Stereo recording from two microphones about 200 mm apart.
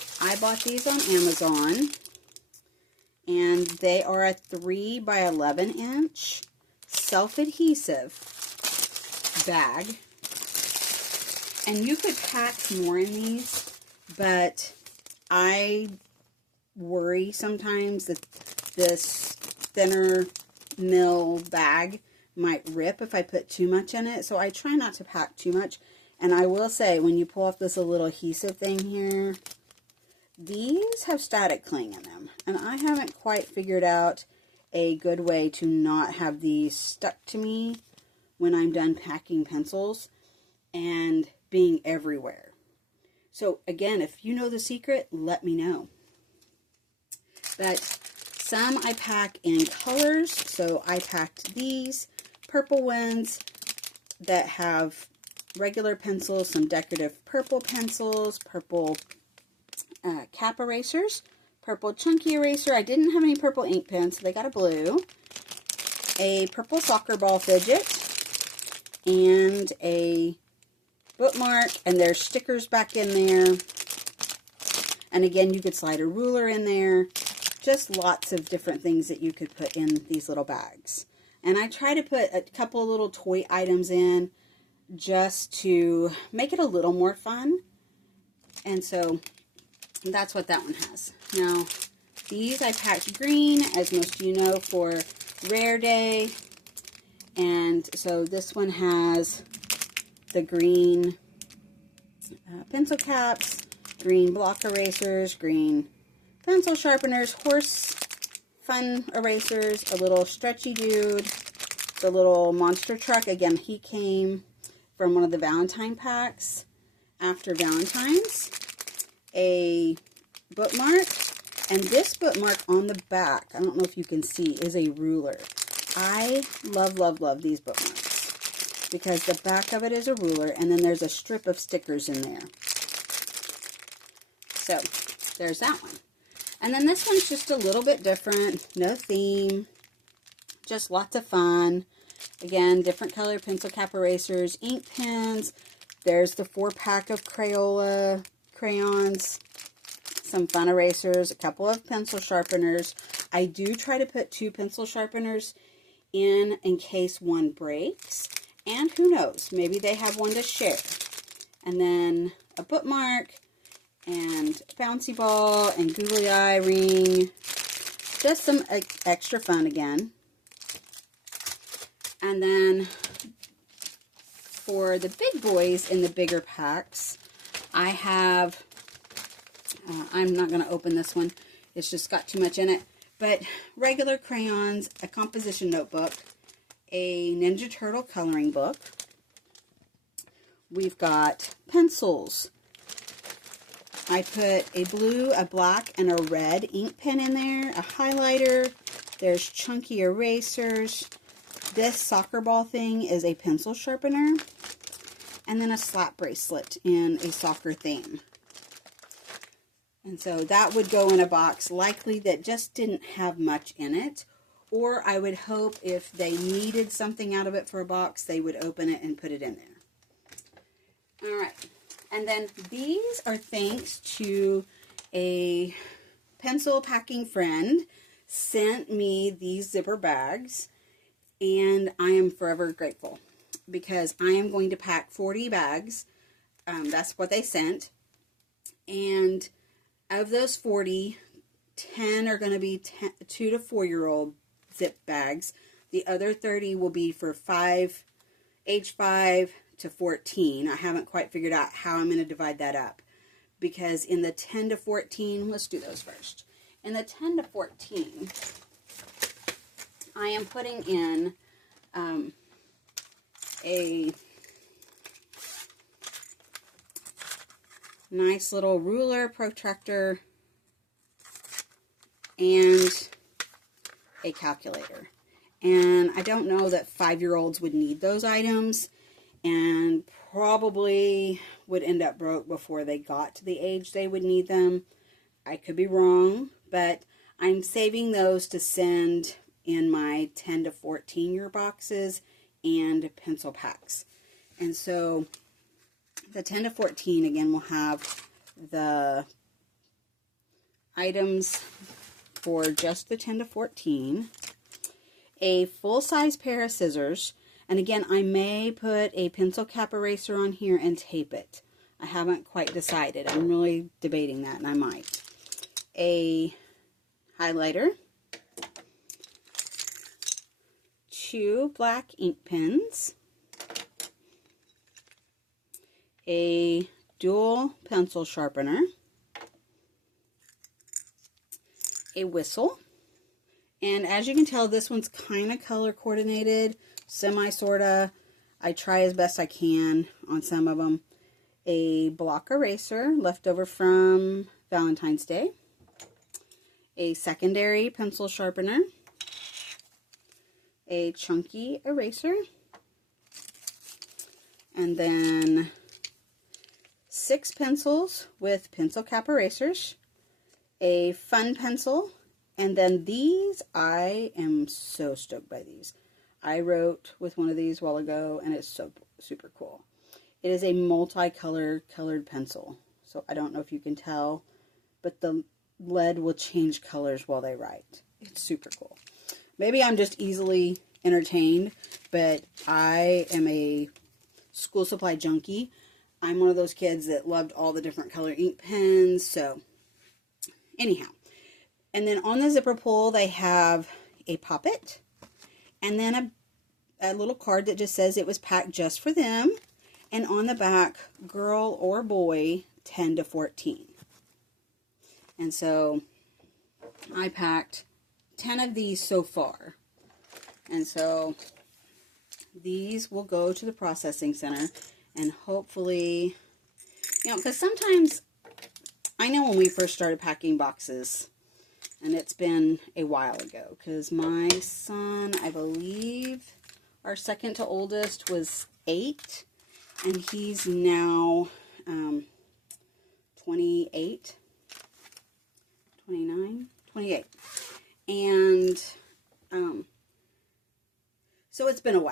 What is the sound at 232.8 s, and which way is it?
Speech, 40° left (ahead or behind).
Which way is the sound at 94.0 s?
Centre (ahead or behind).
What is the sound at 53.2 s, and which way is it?
Crumpling, 10° left (ahead or behind).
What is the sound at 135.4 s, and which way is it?
Speech, 50° left (ahead or behind).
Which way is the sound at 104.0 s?
25° left (ahead or behind).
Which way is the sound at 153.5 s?
10° left (ahead or behind).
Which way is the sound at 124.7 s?
25° left (ahead or behind).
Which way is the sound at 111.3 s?
Centre (ahead or behind).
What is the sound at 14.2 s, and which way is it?
Speech, 40° left (ahead or behind).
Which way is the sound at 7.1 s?
40° left (ahead or behind).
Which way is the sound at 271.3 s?
10° left (ahead or behind).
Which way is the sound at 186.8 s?
45° left (ahead or behind).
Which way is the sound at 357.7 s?
30° left (ahead or behind).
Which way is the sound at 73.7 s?
5° left (ahead or behind).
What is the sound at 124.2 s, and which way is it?
Speech, centre (ahead or behind).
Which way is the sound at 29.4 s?
Centre (ahead or behind).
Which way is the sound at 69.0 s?
25° left (ahead or behind).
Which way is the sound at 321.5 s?
35° left (ahead or behind).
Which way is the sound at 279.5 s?
35° left (ahead or behind).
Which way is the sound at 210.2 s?
45° left (ahead or behind).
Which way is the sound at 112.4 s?
15° left (ahead or behind).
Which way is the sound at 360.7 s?
15° left (ahead or behind).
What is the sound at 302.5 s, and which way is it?
Speech, 30° left (ahead or behind).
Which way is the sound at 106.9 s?
25° left (ahead or behind).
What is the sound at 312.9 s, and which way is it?
Speech, 40° left (ahead or behind).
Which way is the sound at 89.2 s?
10° left (ahead or behind).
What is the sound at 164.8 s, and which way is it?
Speech, 30° left (ahead or behind).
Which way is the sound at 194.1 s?
45° left (ahead or behind).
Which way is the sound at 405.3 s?
40° left (ahead or behind).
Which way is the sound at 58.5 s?
30° left (ahead or behind).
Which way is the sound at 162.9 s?
30° left (ahead or behind).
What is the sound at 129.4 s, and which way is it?
Speech, 30° left (ahead or behind).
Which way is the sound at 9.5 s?
50° left (ahead or behind).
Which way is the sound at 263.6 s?
55° left (ahead or behind).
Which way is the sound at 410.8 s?
30° left (ahead or behind).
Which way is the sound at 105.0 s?
25° left (ahead or behind).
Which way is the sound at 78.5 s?
25° left (ahead or behind).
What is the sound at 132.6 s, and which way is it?
Crumpling, centre (ahead or behind).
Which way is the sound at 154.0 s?
30° left (ahead or behind).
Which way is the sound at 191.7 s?
30° left (ahead or behind).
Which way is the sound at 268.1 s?
45° left (ahead or behind).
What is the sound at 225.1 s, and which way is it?
Speech, 40° left (ahead or behind).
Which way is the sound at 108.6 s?
25° left (ahead or behind).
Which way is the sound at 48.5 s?
40° left (ahead or behind).